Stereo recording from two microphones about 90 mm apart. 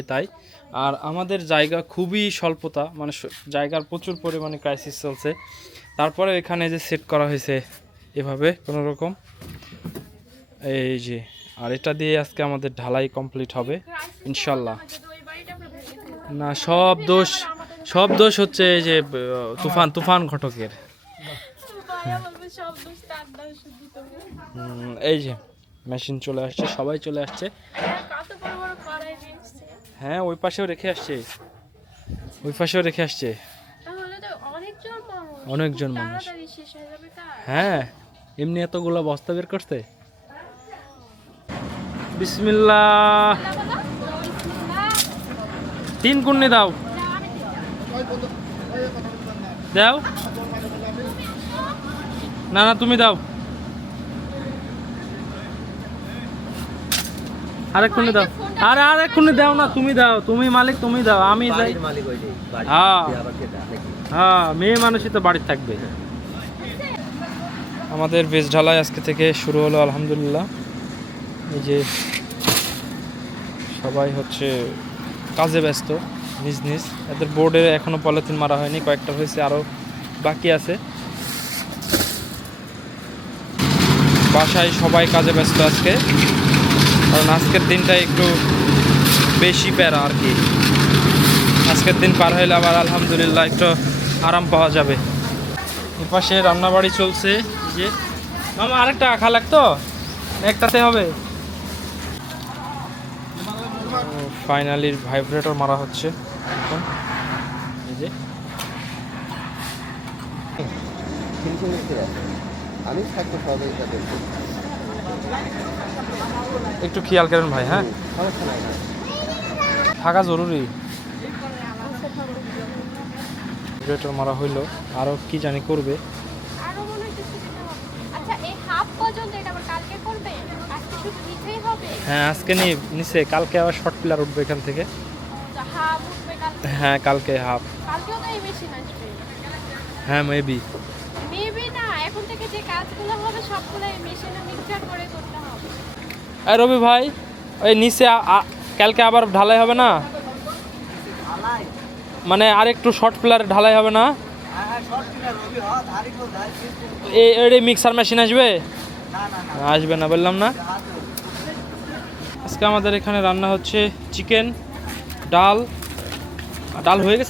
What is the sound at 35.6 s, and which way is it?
Speech, centre (ahead or behind).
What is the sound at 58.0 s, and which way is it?
Speech, 5° right (ahead or behind).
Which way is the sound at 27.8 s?
10° left (ahead or behind).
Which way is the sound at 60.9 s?
5° right (ahead or behind).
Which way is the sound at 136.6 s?
Centre (ahead or behind).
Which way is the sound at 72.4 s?
20° right (ahead or behind).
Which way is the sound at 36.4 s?
10° left (ahead or behind).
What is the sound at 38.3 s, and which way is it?
Speech, centre (ahead or behind).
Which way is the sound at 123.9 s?
10° left (ahead or behind).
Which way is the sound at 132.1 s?
Centre (ahead or behind).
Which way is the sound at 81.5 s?
40° right (ahead or behind).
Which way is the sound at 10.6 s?
Centre (ahead or behind).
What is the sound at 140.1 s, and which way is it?
Speech, centre (ahead or behind).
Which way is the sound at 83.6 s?
Centre (ahead or behind).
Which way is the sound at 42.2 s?
Centre (ahead or behind).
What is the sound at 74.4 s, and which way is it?
Speech, centre (ahead or behind).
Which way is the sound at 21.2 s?
5° left (ahead or behind).